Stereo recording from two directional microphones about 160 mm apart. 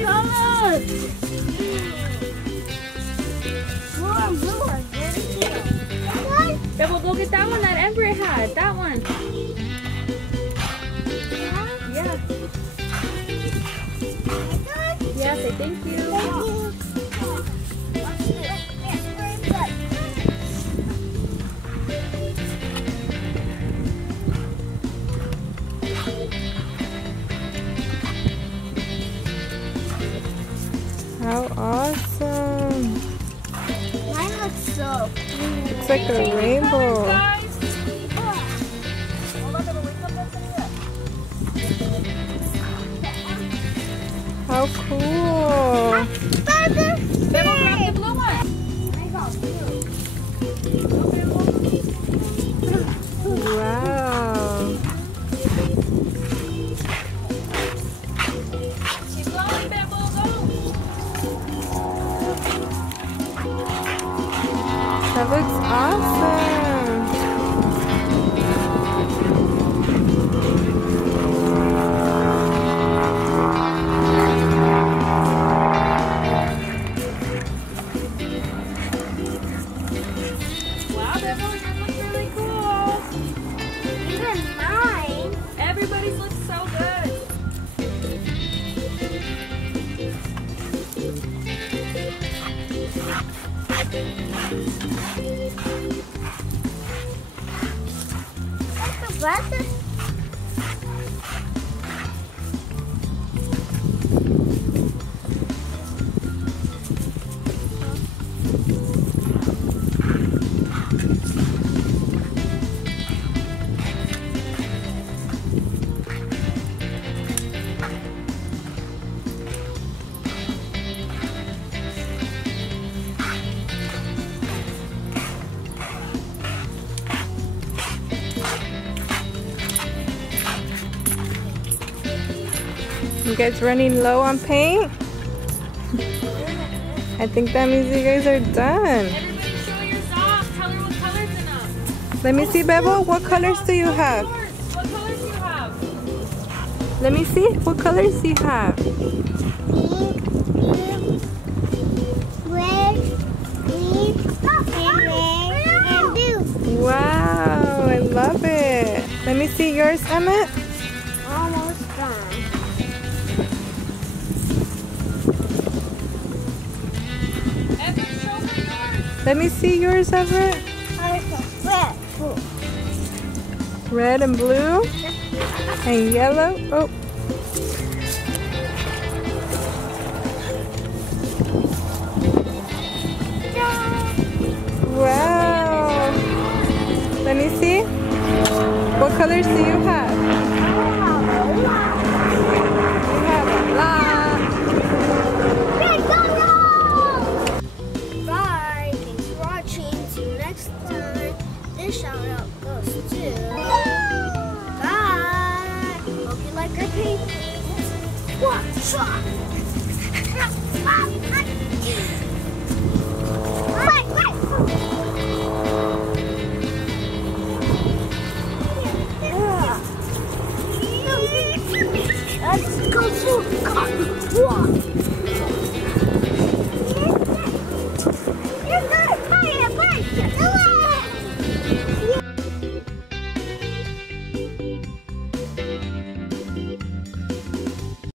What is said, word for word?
banget. Yeah, we'll go get that one that Ember had. That one. Yeah. Yeah, say thank you. Thank you. How awesome! Mine looks so cool. Looks like a rainbow. How cool! Then we'll grab the blue one. I got blue. Wow! Keep going, Bimbo, go! That looks awesome! Wow, Bimbo, yours looks really cool! Even mine! Everybody's looks so good! What? You guys running low on paint? I think that means you guys are done. Everybody show your socks. Tell her what color's in them. Let me see, Bebo. What colors do you have? What colors do you have? Let me see. What colors do you have? Pink, blue, red, green, and red, and blue. Wow, I love it. Let me see yours, Emmett. Almost done. Let me see yours, Everett. Red. Red and blue and yellow. Oh. Wow. Let me see. What colors do you have? You have a lot. Shout out goes to bye. Hope you like our paint. One shot. Let's go to cotton walk.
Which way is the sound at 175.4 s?
Centre (ahead or behind).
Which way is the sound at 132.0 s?
Centre (ahead or behind).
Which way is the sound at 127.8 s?
Centre (ahead or behind).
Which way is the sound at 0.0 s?
30° right (ahead or behind).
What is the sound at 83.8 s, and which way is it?
Music, centre (ahead or behind).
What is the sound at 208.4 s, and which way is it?
Music, centre (ahead or behind).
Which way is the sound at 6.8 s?
30° right (ahead or behind).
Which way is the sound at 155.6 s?
20° right (ahead or behind).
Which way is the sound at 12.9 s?
Centre (ahead or behind).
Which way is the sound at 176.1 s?
10° left (ahead or behind).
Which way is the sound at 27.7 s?
Centre (ahead or behind).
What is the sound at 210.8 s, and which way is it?
Music, 15° right (ahead or behind).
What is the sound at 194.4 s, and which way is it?
Vehicle, 15° right (ahead or behind).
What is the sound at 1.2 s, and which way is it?
Music, centre (ahead or behind).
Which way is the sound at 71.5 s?
5° right (ahead or behind).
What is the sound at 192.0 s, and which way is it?
Vehicle, 15° right (ahead or behind).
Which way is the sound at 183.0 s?
Centre (ahead or behind).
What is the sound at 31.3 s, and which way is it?
Sizzle, 5° left (ahead or behind).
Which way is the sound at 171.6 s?
20° left (ahead or behind).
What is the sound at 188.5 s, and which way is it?
Music, centre (ahead or behind).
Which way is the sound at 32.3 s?
5° left (ahead or behind).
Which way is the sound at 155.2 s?
35° right (ahead or behind).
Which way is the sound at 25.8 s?
Centre (ahead or behind).